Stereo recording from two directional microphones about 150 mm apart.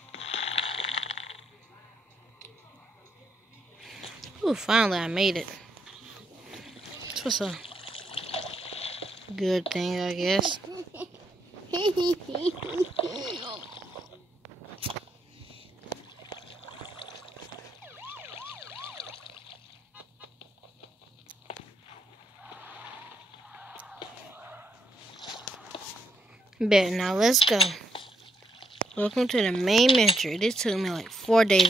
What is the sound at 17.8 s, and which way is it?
Emergency vehicle, 10° right (ahead or behind).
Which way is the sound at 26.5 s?
5° right (ahead or behind).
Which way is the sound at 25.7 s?
35° left (ahead or behind).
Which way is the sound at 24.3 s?
10° right (ahead or behind).